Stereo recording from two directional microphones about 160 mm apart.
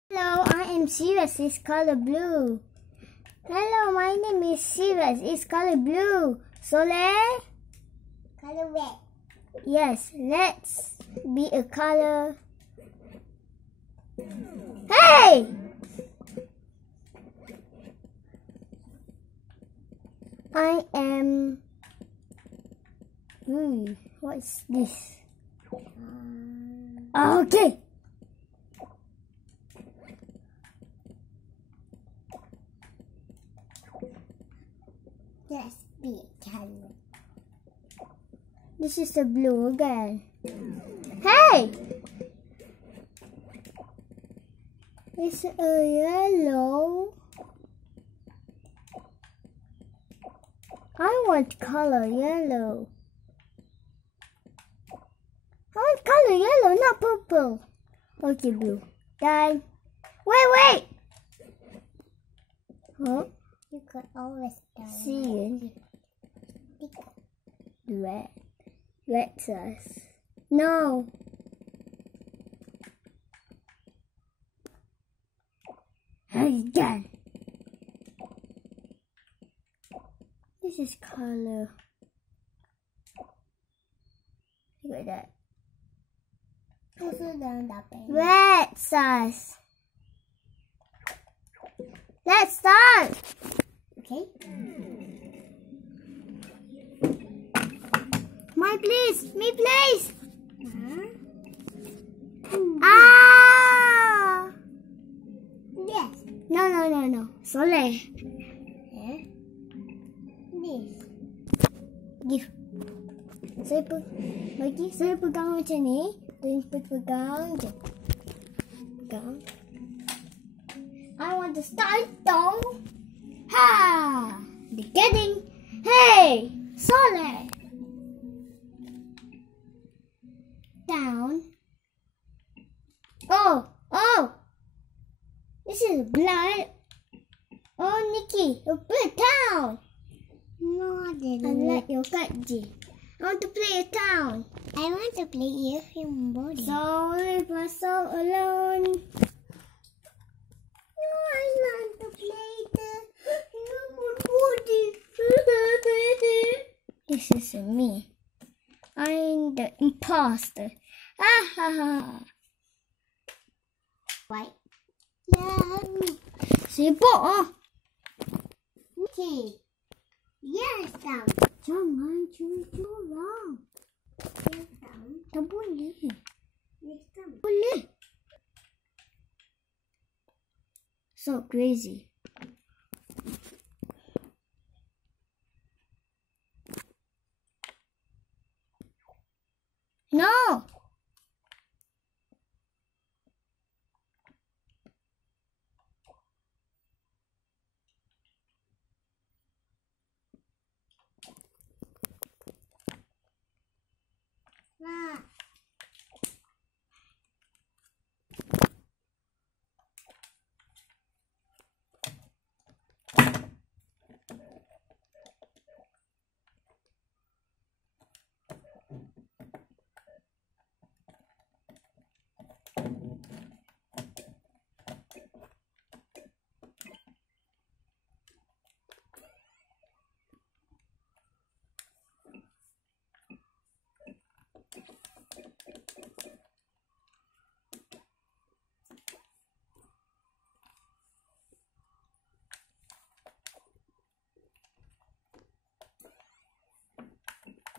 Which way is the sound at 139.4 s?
30° right (ahead or behind).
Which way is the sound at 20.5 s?
15° left (ahead or behind).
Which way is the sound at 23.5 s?
10° left (ahead or behind).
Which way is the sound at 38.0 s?
20° right (ahead or behind).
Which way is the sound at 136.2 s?
50° right (ahead or behind).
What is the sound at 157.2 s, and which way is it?
A child's voice, 10° right (ahead or behind).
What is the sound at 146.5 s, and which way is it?
Child singing, 35° right (ahead or behind).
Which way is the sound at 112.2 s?
Centre (ahead or behind).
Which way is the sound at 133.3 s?
20° right (ahead or behind).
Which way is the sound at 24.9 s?
10° left (ahead or behind).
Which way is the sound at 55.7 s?
15° left (ahead or behind).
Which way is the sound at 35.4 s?
40° left (ahead or behind).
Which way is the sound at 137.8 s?
30° right (ahead or behind).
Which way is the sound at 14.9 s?
15° left (ahead or behind).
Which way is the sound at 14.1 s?
5° right (ahead or behind).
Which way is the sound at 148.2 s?
40° right (ahead or behind).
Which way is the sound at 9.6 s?
10° left (ahead or behind).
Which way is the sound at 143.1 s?
15° right (ahead or behind).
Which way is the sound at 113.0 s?
5° left (ahead or behind).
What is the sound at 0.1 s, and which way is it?
A child's voice, 5° left (ahead or behind).